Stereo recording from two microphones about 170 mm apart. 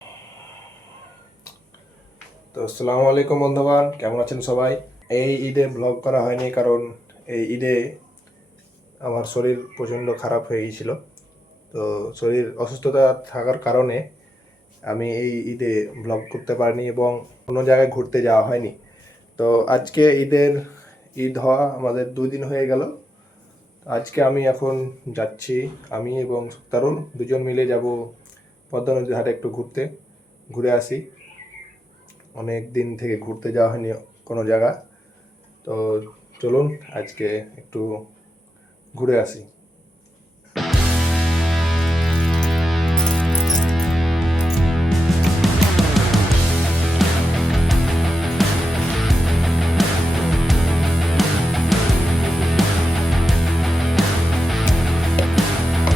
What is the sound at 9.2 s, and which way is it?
Speech, 25° left (ahead or behind).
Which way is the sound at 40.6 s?
Centre (ahead or behind).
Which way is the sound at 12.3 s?
25° left (ahead or behind).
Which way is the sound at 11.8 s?
10° left (ahead or behind).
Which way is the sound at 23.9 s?
15° left (ahead or behind).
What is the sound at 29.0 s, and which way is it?
Speech, 15° left (ahead or behind).